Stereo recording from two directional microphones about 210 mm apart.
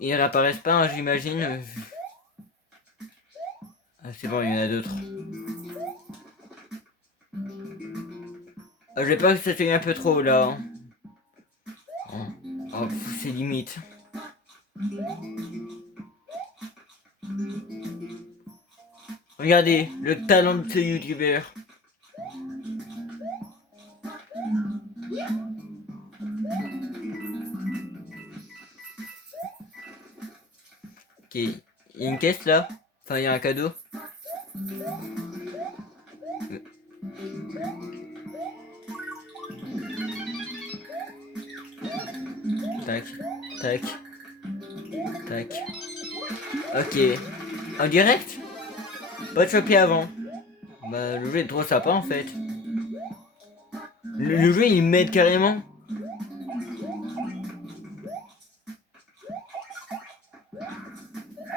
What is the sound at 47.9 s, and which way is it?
Speech, 40° left (ahead or behind).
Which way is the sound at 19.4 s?
40° left (ahead or behind).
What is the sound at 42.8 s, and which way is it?
Speech, 40° left (ahead or behind).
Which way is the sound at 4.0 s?
40° left (ahead or behind).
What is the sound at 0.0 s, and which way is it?
Speech, 40° left (ahead or behind).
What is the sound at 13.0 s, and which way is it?
Speech, 40° left (ahead or behind).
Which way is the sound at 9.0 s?
40° left (ahead or behind).